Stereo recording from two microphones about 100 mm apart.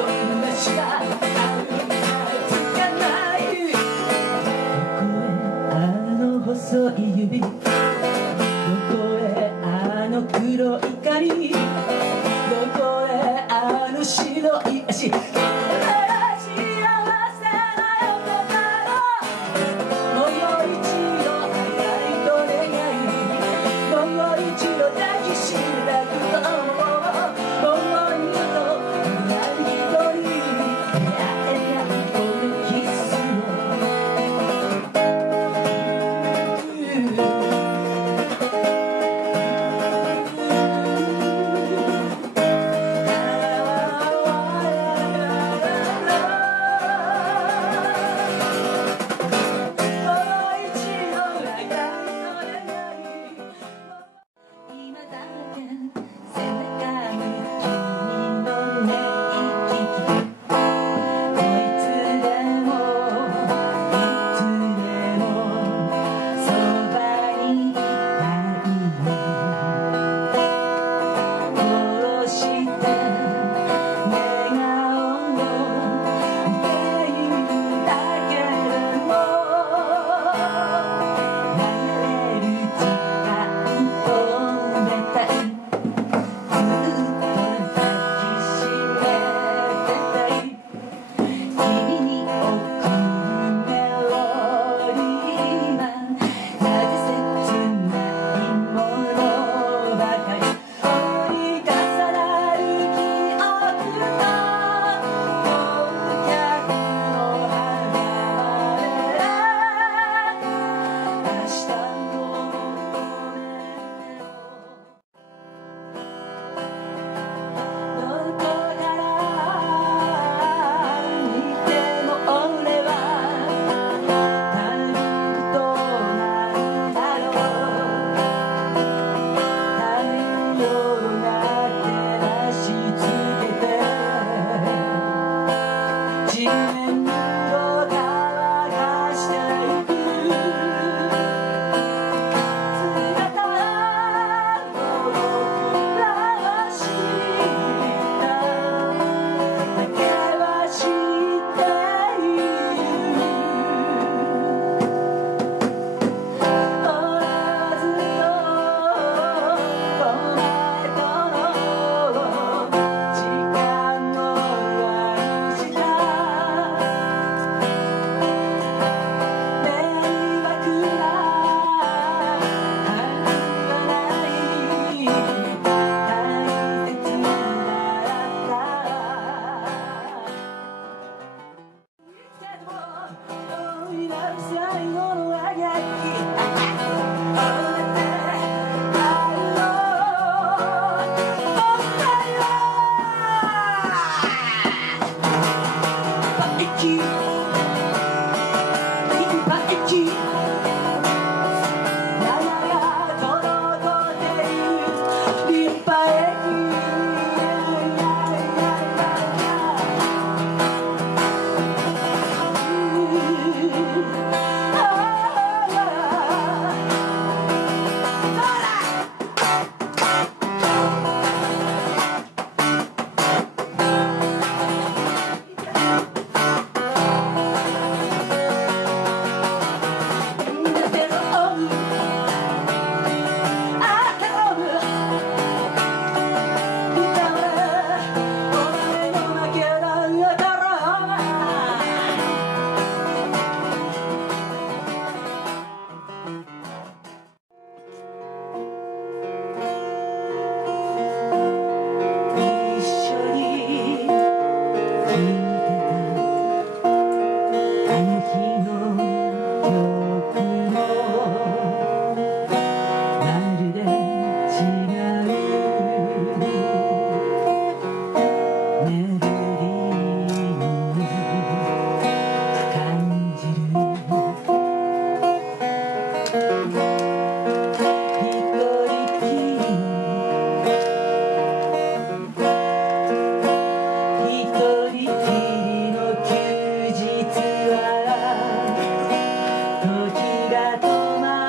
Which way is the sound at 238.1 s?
30° right (ahead or behind).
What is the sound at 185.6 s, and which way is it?
Music, 35° right (ahead or behind).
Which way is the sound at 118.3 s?
25° right (ahead or behind).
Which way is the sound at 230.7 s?
30° right (ahead or behind).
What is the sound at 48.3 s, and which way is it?
Music, 30° right (ahead or behind).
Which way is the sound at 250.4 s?
25° right (ahead or behind).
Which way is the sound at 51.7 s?
20° right (ahead or behind).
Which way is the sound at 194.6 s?
Centre (ahead or behind).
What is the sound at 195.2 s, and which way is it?
Music, 30° right (ahead or behind).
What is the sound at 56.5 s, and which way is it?
Music, 30° right (ahead or behind).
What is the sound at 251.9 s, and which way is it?
Music, 25° right (ahead or behind).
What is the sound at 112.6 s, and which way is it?
Music, 30° right (ahead or behind).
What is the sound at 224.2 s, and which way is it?
Music, 30° right (ahead or behind).